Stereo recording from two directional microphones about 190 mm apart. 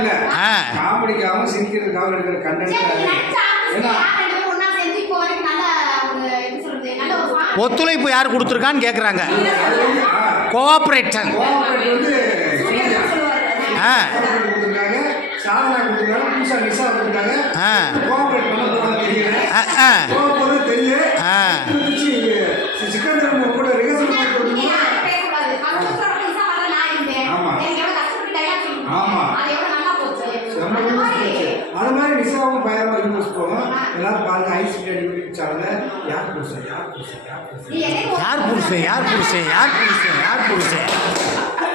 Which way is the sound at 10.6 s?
5° left (ahead or behind).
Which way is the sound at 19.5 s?
15° left (ahead or behind).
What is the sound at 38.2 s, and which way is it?
A woman's voice, 10° left (ahead or behind).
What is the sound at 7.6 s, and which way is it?
A man's voice, centre (ahead or behind).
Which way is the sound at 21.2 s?
15° left (ahead or behind).